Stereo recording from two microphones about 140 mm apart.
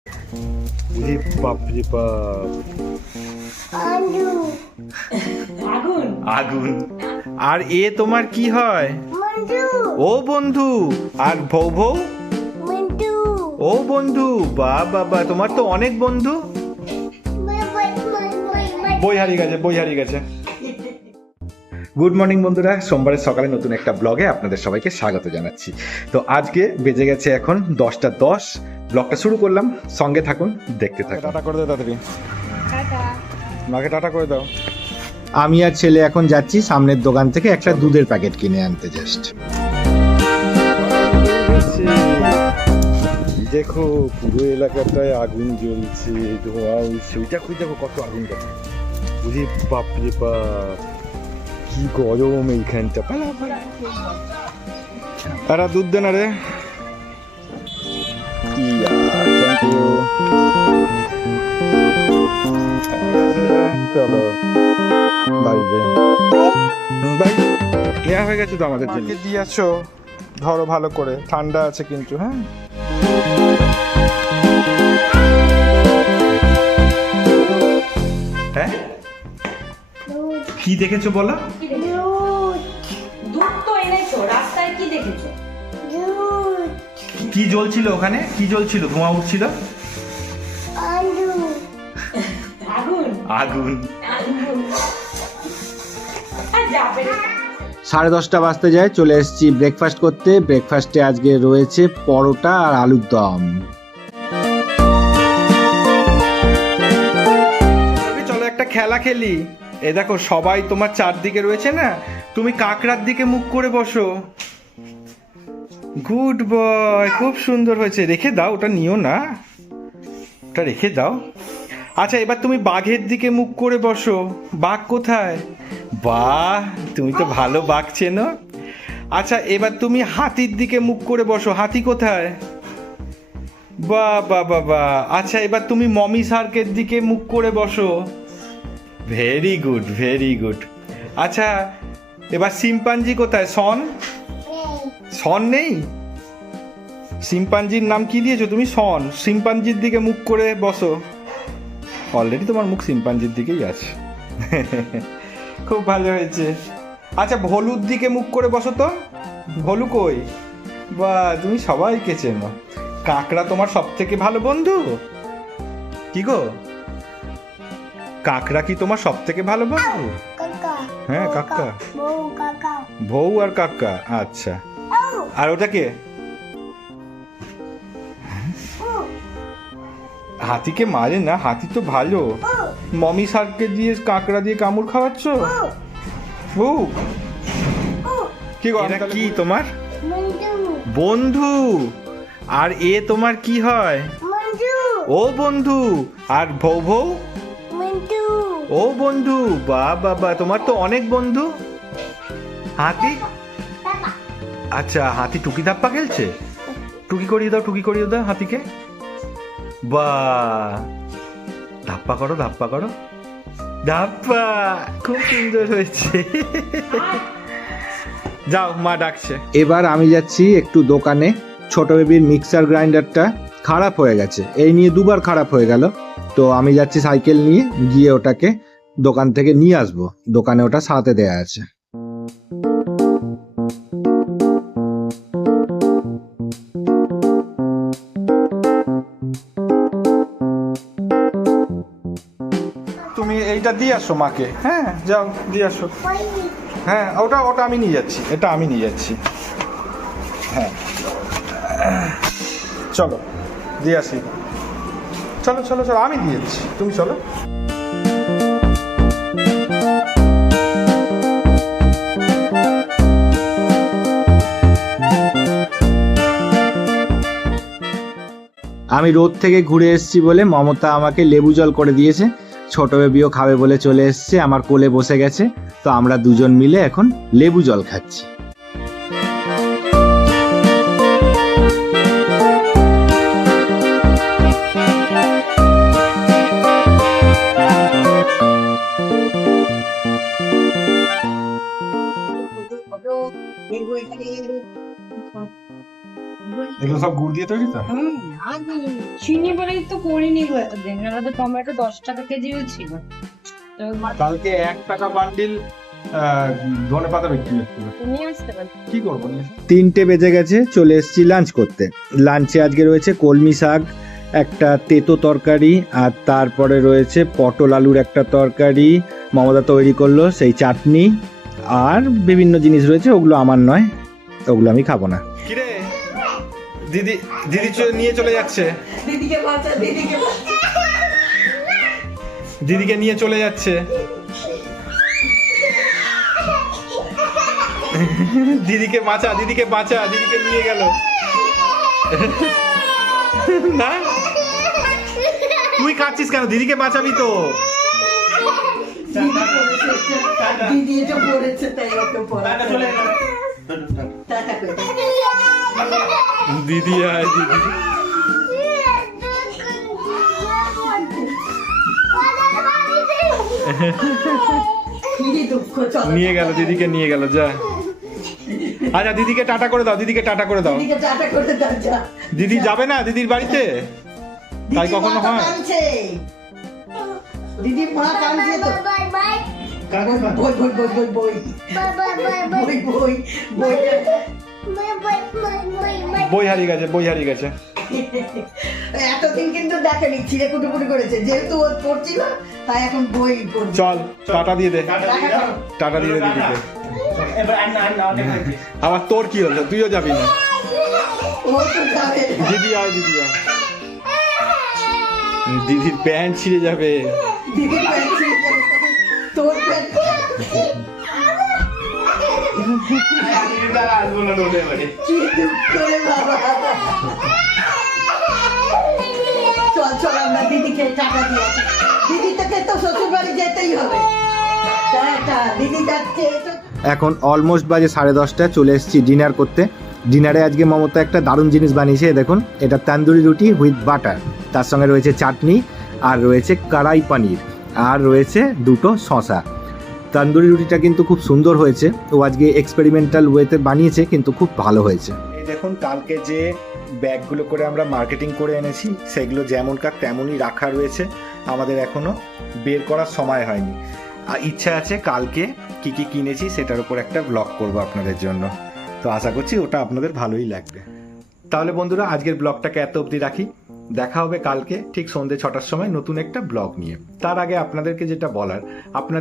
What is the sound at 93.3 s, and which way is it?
Speech, 10° left (ahead or behind).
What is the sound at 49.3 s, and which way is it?
Music, centre (ahead or behind).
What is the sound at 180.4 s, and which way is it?
Speech, 5° left (ahead or behind).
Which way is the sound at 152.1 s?
Centre (ahead or behind).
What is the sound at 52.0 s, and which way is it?
Speech, 30° left (ahead or behind).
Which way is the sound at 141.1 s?
Centre (ahead or behind).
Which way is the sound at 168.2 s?
5° left (ahead or behind).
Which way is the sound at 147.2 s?
5° left (ahead or behind).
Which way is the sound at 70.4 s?
Centre (ahead or behind).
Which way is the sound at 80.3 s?
Centre (ahead or behind).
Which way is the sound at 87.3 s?
10° left (ahead or behind).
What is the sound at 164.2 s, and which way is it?
Speech, 5° right (ahead or behind).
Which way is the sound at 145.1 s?
Centre (ahead or behind).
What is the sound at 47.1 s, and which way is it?
Music, 5° left (ahead or behind).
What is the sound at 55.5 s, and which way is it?
Music, 5° left (ahead or behind).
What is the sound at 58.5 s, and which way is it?
Music, centre (ahead or behind).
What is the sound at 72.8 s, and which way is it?
Music, centre (ahead or behind).